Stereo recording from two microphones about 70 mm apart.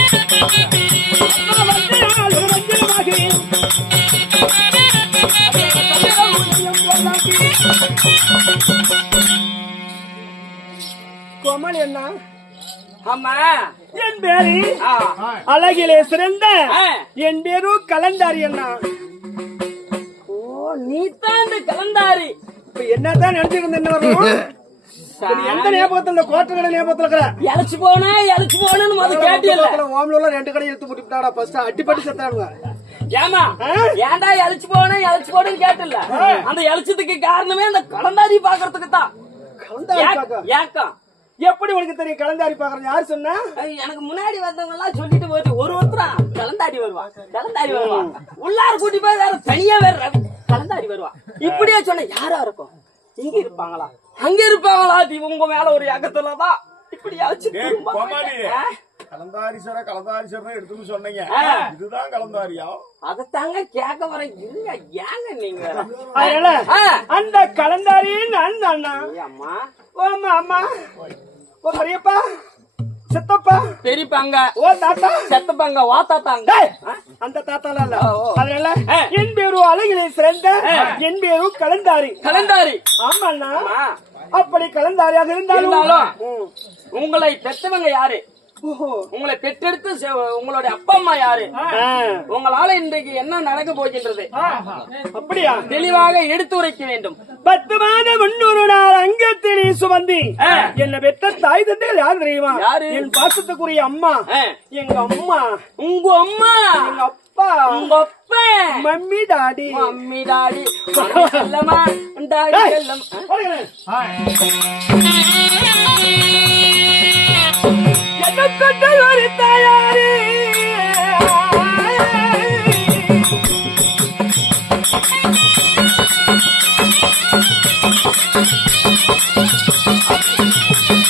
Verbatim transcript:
கோமல் என்ன அம்மா என் பேரு அழகிலே சிறந்த என் பேரு கலந்தாரி என்ன. ஓ நீ தான் இந்த கலந்தாரி. இப்ப என்னதான் நினைச்சிருந்த என்ன வரும் எந்த ஞாபகத்துல கோட்டை கடை ஞாபகத்துல இருக்கிற இழைச்சு போனா இழைச்சு போனு கேட்டியல்ல ஓமலூர்ல ரெண்டு கடை எடுத்து போட்டுட்டாடா ஃபர்ஸ்ட் அட்டிப்பட்டி செத்தானுங்க. ஏமா ஏன்டா இழைச்சு போனா இழைச்சு போனு கேட்டல அந்த இழைச்சதுக்கு காரணமே அந்த கலந்தாரி பாக்குறதுக்கு தான். ஏக்கம் எப்படி உனக்கு தெரியும் கலந்தாரி பாக்குறது யாரு சொன்னா? எனக்கு முன்னாடி வந்தவங்க எல்லாம் சொல்லிட்டு போச்சு ஒரு ஒருத்தரா கலந்தாரி வருவா கலந்தாரி வருவா உள்ளார கூட்டி போய் வேற தனியா வேற கலந்தாரி வருவா இப்படியே சொன்ன யாரா இருக்கும் இங்க இருப்பாங்களா அங்க இருப்பாங்களா உங்க மேல ஒரு ஏக்கத்துலதான் இப்படி கலந்தாரி சார கலந்தாரி சார் எடுத்துன்னு சொன்னீங்க இதுதான் கலந்தாரியா அதத்தாங்க கேட்க வர இல்ல ஏங்க நீங்க அந்த கலந்தாரின்னு அண்ணா அம்மா ஓமா அம்மா ஓ பெரியப்பா செத்தப்பா பெரியப்பாங்க ஓ தாத்தா செத்தப்பாங்க ஓ தாத்தாங்க அந்த தாத்தால இல்ல அதனால என் பேரு அழகிலே சிறந்த என் பேரு கலந்தாரி கலந்தாரி ஆமா அண்ணா அப்படி கலந்தாரியாக இருந்தாலும் உங்களை பெற்றவங்க யாரு உங்களை பெற்றெடுத்து உங்களுடைய அப்பா அம்மா யாரு உங்களால இன்றைக்கு என்ன நடக்க போகின்றது அப்படியா தெளிவாக எடுத்து உரைக்க வேண்டும். பத்து மாதம் முன்னூறு நாள் அங்கத்திலே சுமந்தி என்ன பெற்ற தாய் தந்தைகள் யாரு தெரியுமா? என் பாசத்துக்குரிய அம்மா எங்க அம்மா உங்க அம்மா எங்க அப்பா உங்க அப்பா மம்மி டாடி மம்மி டாடி செல்லமா டாடி செல்லம் ஒரு தாயாரி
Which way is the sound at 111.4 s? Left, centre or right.
Right.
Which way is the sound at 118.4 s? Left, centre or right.
Centre.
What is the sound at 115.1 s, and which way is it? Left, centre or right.
Music, right.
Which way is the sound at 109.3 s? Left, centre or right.
Left.